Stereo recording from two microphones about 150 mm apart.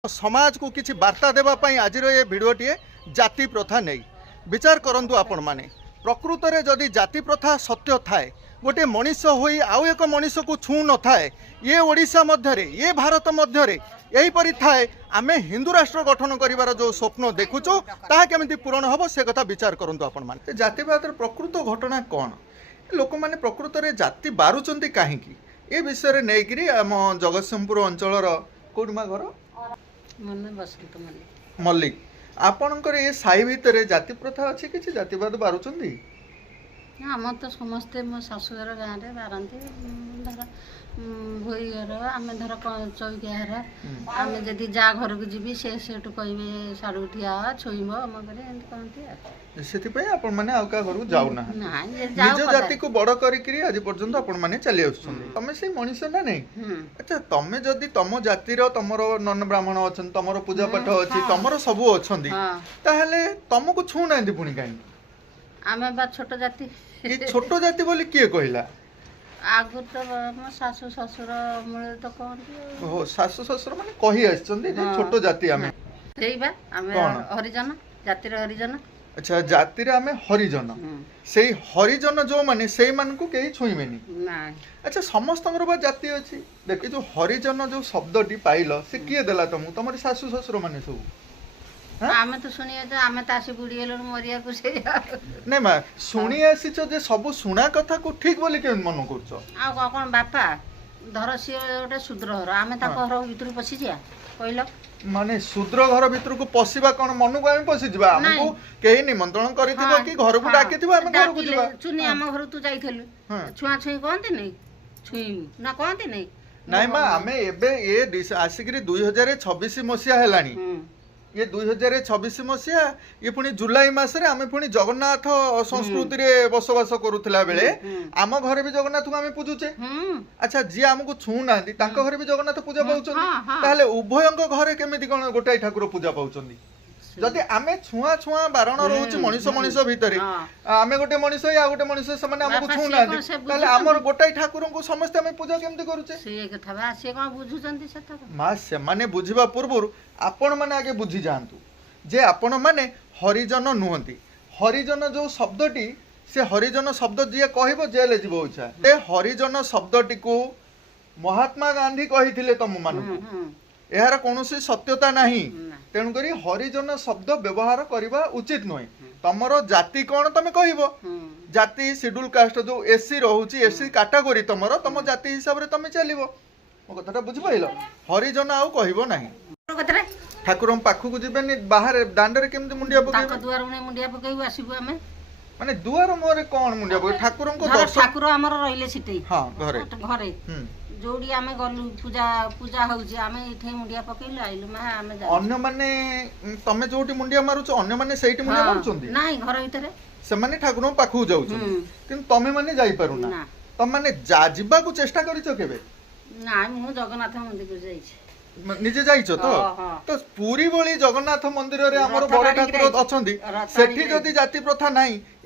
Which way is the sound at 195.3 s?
15° right (ahead or behind).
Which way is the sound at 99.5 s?
15° left (ahead or behind).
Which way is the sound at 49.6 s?
15° right (ahead or behind).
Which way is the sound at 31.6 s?
15° right (ahead or behind).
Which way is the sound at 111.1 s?
20° left (ahead or behind).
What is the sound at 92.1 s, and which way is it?
A woman's voice, 20° left (ahead or behind).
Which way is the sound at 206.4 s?
15° left (ahead or behind).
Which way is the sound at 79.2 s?
15° right (ahead or behind).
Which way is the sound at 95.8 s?
5° right (ahead or behind).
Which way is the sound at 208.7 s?
15° right (ahead or behind).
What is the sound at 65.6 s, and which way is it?
A woman's voice, 20° left (ahead or behind).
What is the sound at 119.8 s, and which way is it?
A man's voice, 15° right (ahead or behind).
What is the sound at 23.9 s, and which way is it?
Speech, 15° right (ahead or behind).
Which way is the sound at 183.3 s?
20° left (ahead or behind).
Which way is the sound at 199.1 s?
20° left (ahead or behind).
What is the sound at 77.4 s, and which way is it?
A woman's voice, 20° left (ahead or behind).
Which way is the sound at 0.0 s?
15° right (ahead or behind).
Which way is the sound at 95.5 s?
15° right (ahead or behind).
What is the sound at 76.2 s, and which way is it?
A woman's voice, 20° left (ahead or behind).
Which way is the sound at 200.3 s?
20° right (ahead or behind).